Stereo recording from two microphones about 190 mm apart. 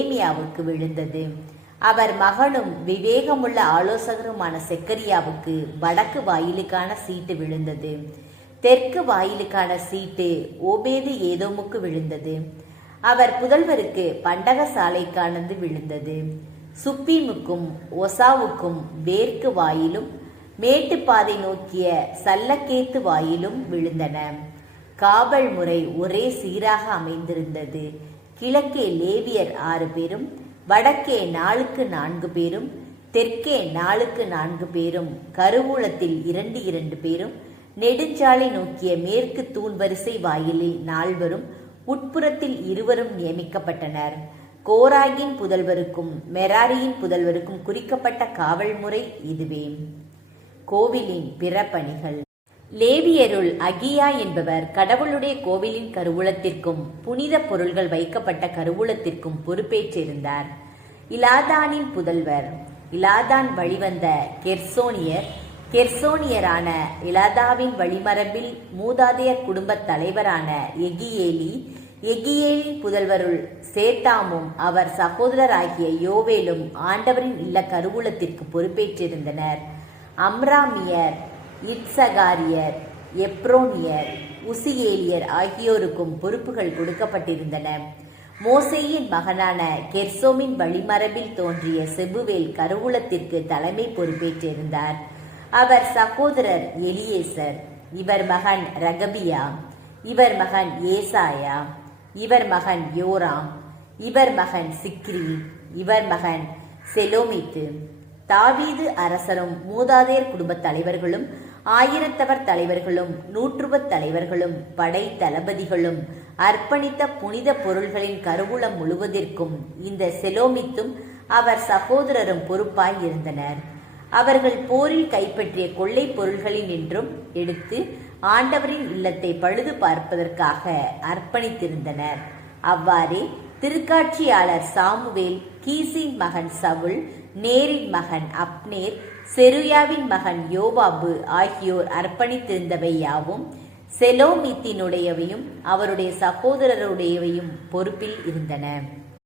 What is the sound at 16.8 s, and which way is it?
A woman's voice, 15° right (ahead or behind).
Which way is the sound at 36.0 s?
15° right (ahead or behind).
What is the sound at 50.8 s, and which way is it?
A woman's voice, 15° right (ahead or behind).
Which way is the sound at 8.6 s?
15° right (ahead or behind).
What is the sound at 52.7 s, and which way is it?
A woman's voice, 10° right (ahead or behind).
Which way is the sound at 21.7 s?
15° right (ahead or behind).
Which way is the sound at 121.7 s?
15° right (ahead or behind).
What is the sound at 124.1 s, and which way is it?
A woman's voice, 15° right (ahead or behind).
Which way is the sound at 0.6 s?
15° right (ahead or behind).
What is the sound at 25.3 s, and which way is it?
A woman's voice, 15° right (ahead or behind).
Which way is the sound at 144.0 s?
10° right (ahead or behind).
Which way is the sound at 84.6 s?
20° right (ahead or behind).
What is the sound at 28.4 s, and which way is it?
A woman's voice, 15° right (ahead or behind).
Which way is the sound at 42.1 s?
15° right (ahead or behind).